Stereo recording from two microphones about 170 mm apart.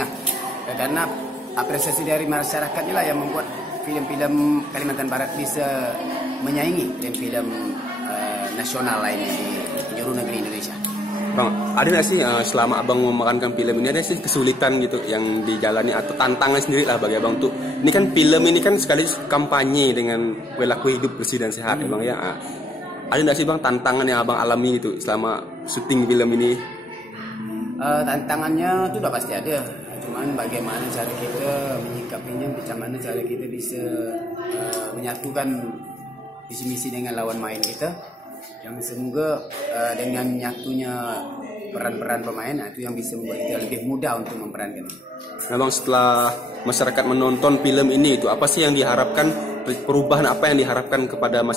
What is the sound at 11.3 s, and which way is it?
A man's voice, 15° left (ahead or behind).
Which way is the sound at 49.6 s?
25° left (ahead or behind).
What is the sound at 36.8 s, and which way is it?
Mantra, centre (ahead or behind).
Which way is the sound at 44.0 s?
Centre (ahead or behind).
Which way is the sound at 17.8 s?
30° left (ahead or behind).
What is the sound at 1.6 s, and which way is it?
Speech, centre (ahead or behind).